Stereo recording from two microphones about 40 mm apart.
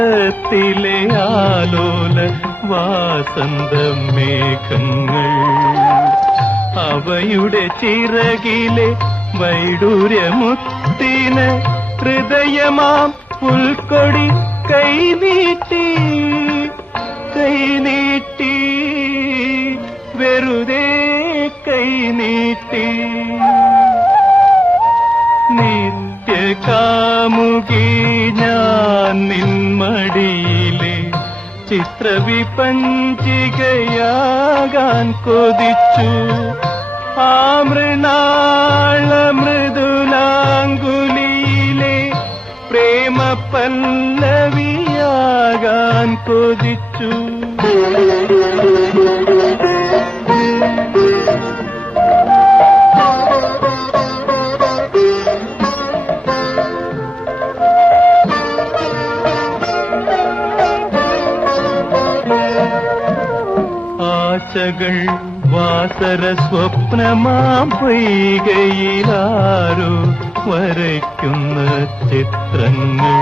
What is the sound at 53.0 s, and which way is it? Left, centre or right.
Music, left.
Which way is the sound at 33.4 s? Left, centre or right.
Left.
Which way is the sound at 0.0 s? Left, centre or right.
Left.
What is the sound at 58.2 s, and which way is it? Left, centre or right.
Music, left.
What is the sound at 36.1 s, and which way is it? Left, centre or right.
Music, left.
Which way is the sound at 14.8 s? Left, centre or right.
Left.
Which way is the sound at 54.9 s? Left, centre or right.
Left.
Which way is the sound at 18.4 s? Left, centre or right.
Left.